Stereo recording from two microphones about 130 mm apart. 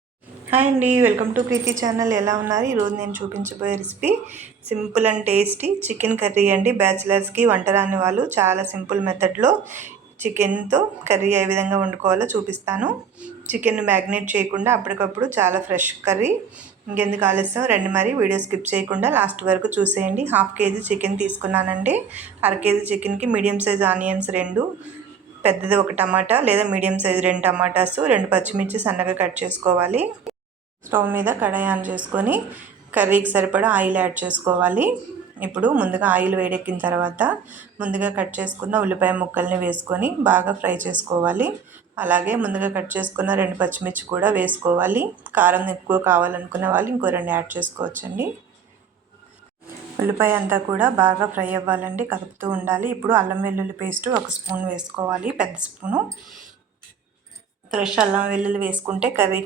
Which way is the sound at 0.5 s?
15° right (ahead or behind).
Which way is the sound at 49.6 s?
15° right (ahead or behind).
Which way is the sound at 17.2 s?
15° right (ahead or behind).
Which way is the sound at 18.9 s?
15° right (ahead or behind).